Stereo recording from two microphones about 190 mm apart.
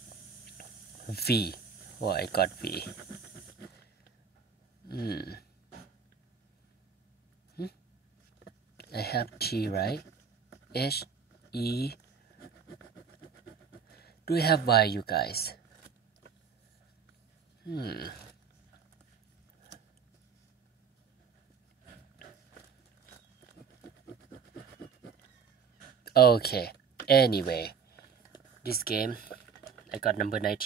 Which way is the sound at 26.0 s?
55° left (ahead or behind).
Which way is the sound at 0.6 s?
55° left (ahead or behind).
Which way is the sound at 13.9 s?
55° left (ahead or behind).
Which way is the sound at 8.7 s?
55° left (ahead or behind).